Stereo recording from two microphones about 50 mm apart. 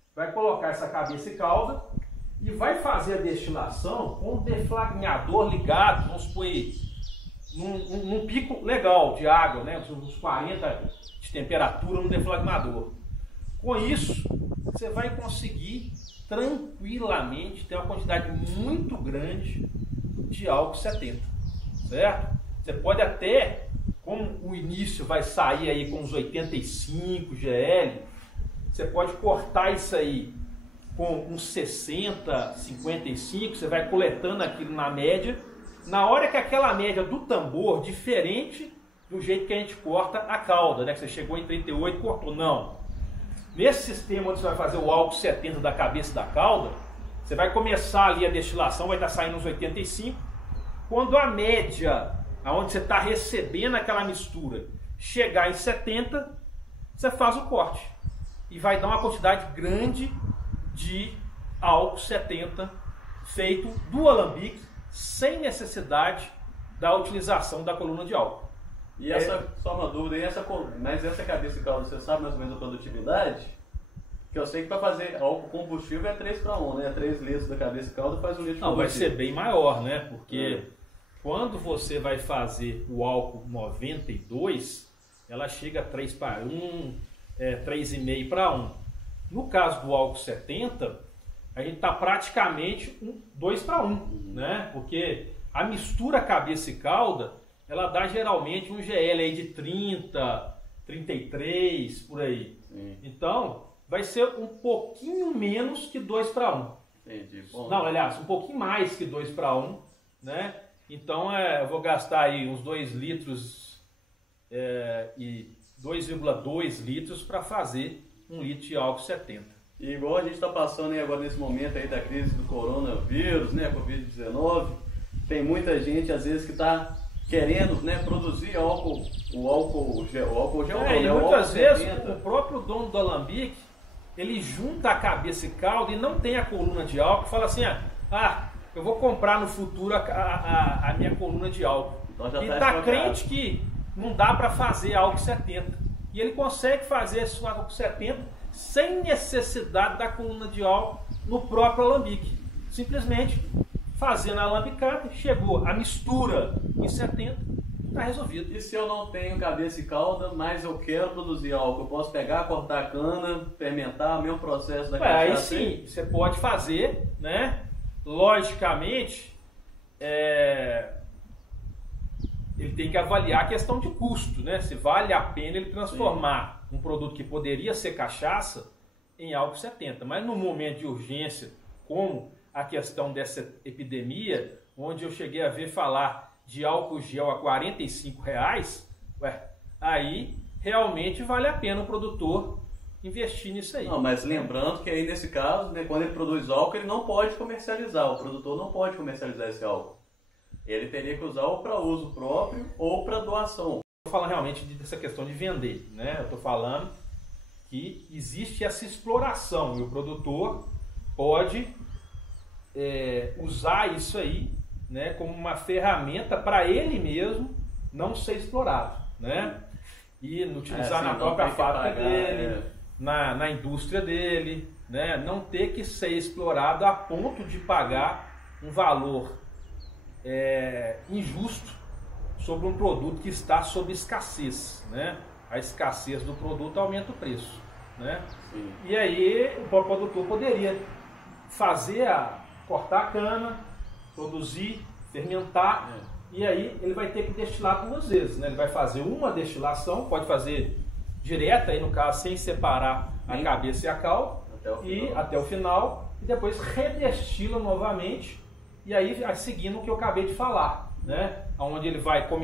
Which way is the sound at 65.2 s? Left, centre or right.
Left.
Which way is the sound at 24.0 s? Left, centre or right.
Left.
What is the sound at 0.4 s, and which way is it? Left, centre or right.
A man's voice, left.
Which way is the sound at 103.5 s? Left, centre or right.
Centre.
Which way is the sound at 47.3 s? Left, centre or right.
Left.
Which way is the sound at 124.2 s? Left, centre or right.
Left.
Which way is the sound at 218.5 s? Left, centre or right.
Left.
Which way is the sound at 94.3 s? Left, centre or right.
Left.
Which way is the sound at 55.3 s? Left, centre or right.
Left.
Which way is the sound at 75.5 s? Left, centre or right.
Left.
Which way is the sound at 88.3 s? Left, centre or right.
Centre.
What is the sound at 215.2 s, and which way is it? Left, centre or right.
A man's voice, left.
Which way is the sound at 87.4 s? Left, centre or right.
Centre.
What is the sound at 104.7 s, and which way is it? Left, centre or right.
A woman's voice, centre.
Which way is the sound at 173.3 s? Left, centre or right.
Left.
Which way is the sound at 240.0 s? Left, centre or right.
Centre.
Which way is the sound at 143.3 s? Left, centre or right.
Left.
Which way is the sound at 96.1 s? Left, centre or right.
Left.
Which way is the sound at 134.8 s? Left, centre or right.
Left.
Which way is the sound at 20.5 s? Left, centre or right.
Left.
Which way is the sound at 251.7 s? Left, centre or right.
Left.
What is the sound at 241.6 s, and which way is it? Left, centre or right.
Speech, left.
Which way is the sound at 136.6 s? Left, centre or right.
Centre.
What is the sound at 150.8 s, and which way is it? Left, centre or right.
A man's voice, centre.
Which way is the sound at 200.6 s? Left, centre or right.
Left.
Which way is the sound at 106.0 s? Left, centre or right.
Left.